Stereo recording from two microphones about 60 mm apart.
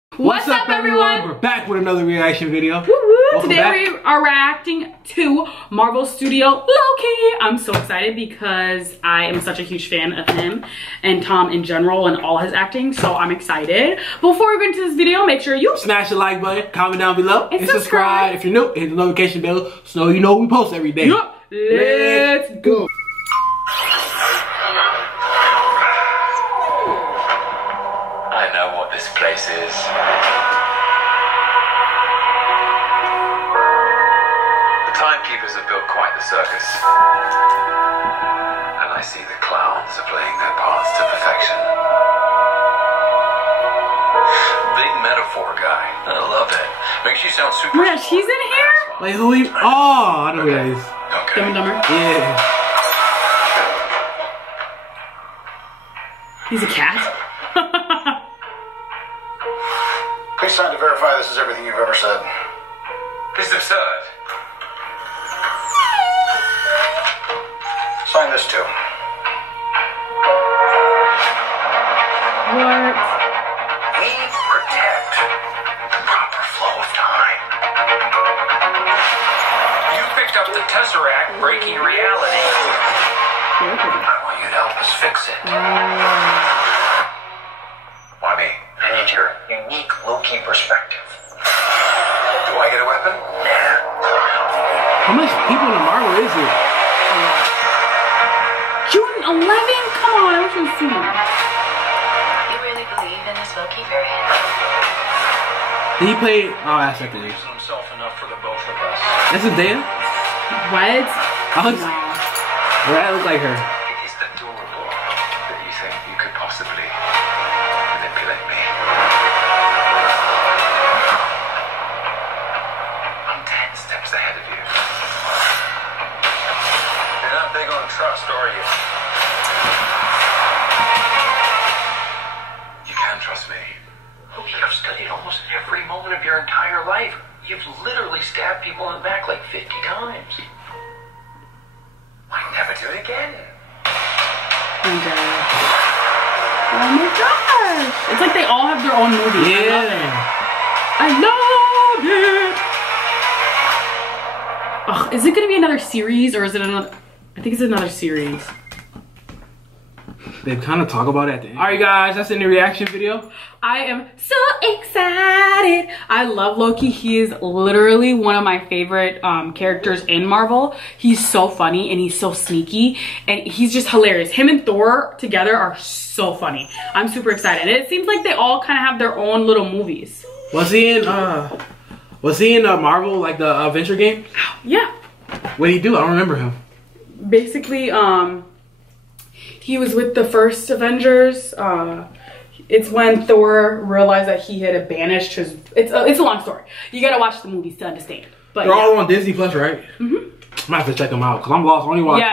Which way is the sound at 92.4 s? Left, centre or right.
Right.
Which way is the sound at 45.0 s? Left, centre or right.
Right.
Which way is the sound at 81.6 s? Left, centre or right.
Right.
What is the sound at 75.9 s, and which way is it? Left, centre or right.
Music, right.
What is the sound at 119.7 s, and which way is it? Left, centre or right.
Music, right.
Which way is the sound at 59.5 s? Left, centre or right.
Right.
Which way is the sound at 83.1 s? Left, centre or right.
Left.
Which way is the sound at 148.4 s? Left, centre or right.
Centre.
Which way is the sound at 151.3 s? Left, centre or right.
Centre.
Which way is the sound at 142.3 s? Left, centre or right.
Right.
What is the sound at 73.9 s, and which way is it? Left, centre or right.
Music, right.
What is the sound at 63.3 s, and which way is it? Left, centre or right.
Speech, right.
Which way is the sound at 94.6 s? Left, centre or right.
Left.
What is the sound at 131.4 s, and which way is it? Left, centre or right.
Music, right.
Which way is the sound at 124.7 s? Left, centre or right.
Right.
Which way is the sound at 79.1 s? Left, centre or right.
Left.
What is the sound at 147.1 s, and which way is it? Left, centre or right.
Speech, right.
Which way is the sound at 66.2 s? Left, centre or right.
Right.